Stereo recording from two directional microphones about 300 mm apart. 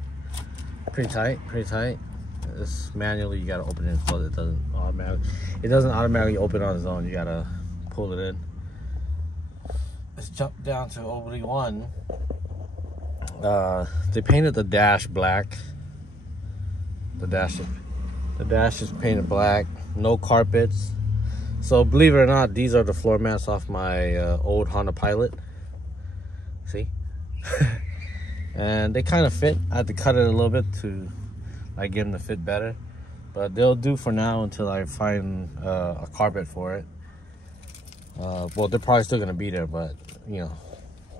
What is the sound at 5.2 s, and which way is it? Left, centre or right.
Speech, centre.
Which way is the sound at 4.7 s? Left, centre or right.
Left.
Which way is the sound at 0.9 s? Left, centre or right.
Centre.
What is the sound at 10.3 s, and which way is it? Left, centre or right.
Speech, centre.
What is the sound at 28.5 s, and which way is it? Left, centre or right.
Speech, centre.